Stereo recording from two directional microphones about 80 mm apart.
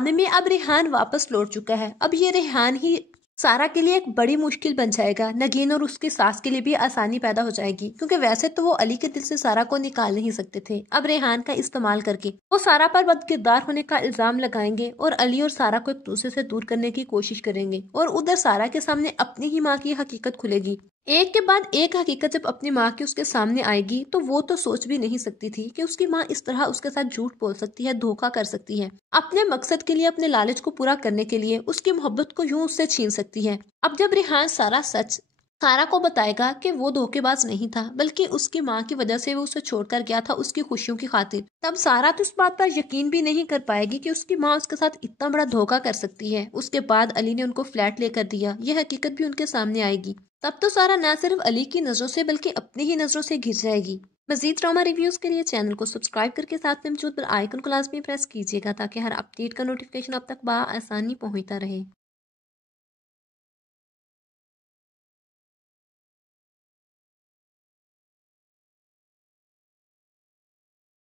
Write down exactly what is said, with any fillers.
में अब रेहान वापस लौट चुका है। अब ये रेहान ही सारा के लिए एक बड़ी मुश्किल बन जाएगा। नगीन और उसकी सास के लिए भी आसानी पैदा हो जाएगी, क्योंकि वैसे तो वो अली के दिल से सारा को निकाल नहीं सकते थे। अब रेहान का इस्तेमाल करके वो सारा पर बदकिरदार होने का इल्जाम लगाएंगे और अली और सारा को एक दूसरे से दूर करने की कोशिश करेंगे। और उधर सारा के सामने अपनी ही माँ की हकीकत खुलेगी। एक के बाद एक हकीकत जब अपनी माँ की उसके सामने आएगी तो वो तो सोच भी नहीं सकती थी कि उसकी माँ इस तरह उसके साथ झूठ बोल सकती है, धोखा कर सकती है, अपने मकसद के लिए, अपने लालच को पूरा करने के लिए उसकी मोहब्बत को यूं उससे छीन सकती है। अब जब रेहान सारा सच सारा को बताएगा कि वो धोखेबाज नहीं था, बल्कि उसकी माँ की वजह से वो उसे छोड़कर गया था उसकी खुशियों की खातिर, तब सारा तो इस बात पर यकीन भी नहीं कर पाएगी कि उसकी माँ उसके साथ इतना बड़ा धोखा कर सकती है। उसके बाद अली ने उनको फ्लैट लेकर दिया, यह हकीकत भी उनके सामने आएगी। तब तो सारा न सिर्फ अली की नजरों से बल्कि अपनी ही नजरों से घिर जाएगी। मजीद ड्रामा रिव्यूज के लिए चैनल को सब्सक्राइब करके साथ में मौजूद बेल आइकन को लाजमी प्रेस कीजिएगा, ताकि हर अपडेट का नोटिफिकेशन आप तक बआसानी पहुंचता रहे।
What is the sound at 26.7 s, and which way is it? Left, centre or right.
Speech, left.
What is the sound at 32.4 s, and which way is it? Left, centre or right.
Speech, left.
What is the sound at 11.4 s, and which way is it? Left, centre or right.
Speech, left.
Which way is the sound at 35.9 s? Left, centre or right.
Left.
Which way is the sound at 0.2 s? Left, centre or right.
Left.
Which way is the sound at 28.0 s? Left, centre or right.
Left.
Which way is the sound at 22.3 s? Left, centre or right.
Centre.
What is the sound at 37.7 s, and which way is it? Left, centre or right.
Speech, left.